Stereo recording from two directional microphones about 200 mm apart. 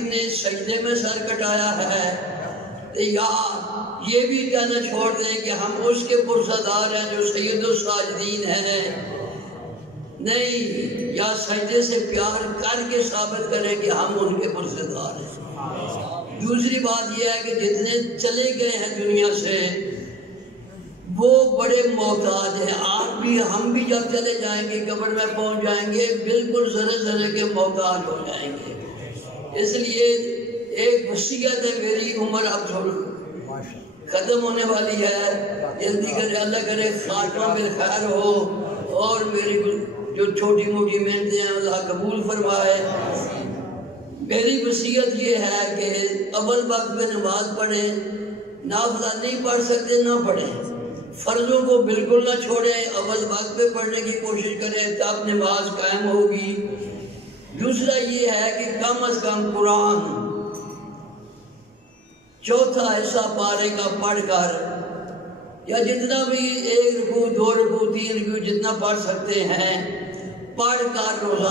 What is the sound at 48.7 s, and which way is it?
A man's voice, 30° right (ahead or behind).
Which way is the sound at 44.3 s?
30° right (ahead or behind).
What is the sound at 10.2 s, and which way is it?
A man's voice, 30° right (ahead or behind).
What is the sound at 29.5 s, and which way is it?
A man's voice, 30° right (ahead or behind).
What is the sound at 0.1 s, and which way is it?
A man's voice, 30° right (ahead or behind).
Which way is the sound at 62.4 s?
30° right (ahead or behind).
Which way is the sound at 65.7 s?
30° right (ahead or behind).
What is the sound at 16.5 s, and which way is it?
A man's voice, 30° right (ahead or behind).